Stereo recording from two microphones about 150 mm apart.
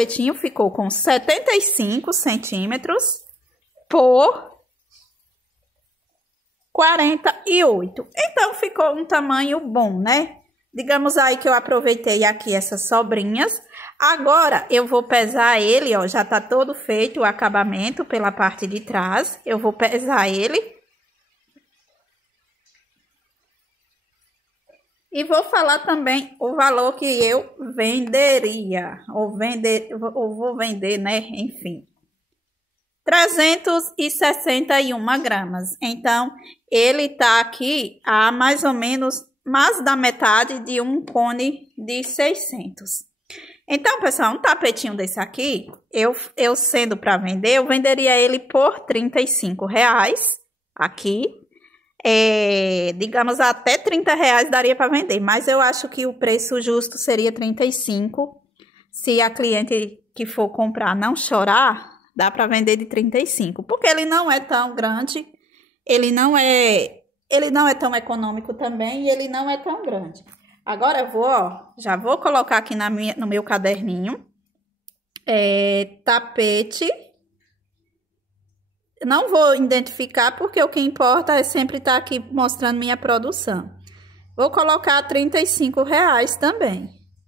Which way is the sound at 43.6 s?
Centre (ahead or behind).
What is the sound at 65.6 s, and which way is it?
Speech, 50° right (ahead or behind).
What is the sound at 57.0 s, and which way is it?
A woman's voice, 25° left (ahead or behind).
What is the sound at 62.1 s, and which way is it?
A woman's voice, 50° left (ahead or behind).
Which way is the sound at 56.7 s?
10° left (ahead or behind).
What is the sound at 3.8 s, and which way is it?
A woman's voice, 5° left (ahead or behind).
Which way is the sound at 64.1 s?
25° right (ahead or behind).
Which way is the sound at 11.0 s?
20° right (ahead or behind).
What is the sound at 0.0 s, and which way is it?
A woman's voice, 10° left (ahead or behind).